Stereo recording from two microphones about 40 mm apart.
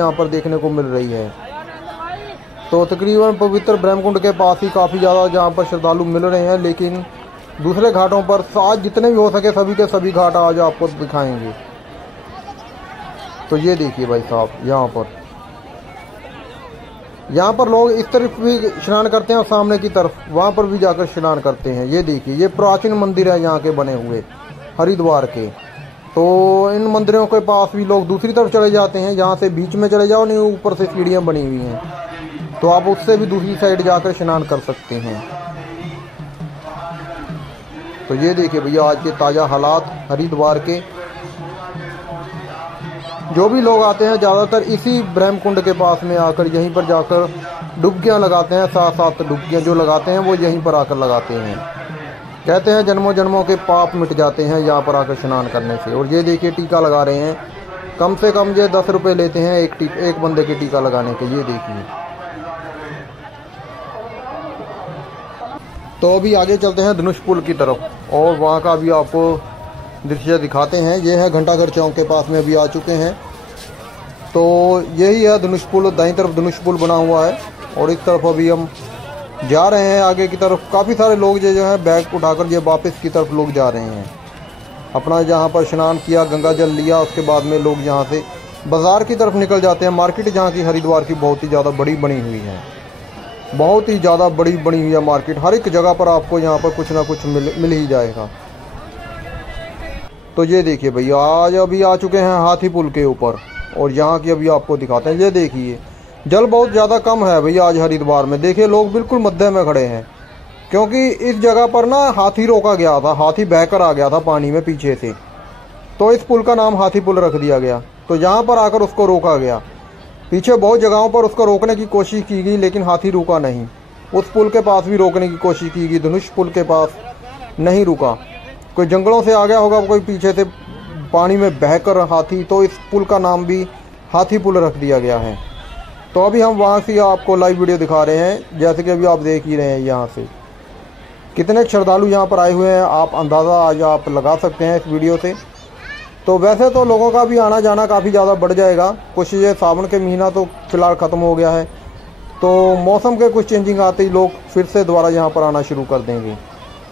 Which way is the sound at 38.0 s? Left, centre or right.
Left.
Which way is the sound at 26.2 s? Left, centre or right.
Left.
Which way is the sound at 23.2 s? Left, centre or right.
Left.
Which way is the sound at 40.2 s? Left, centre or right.
Left.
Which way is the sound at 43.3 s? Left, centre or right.
Left.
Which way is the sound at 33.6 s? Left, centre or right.
Left.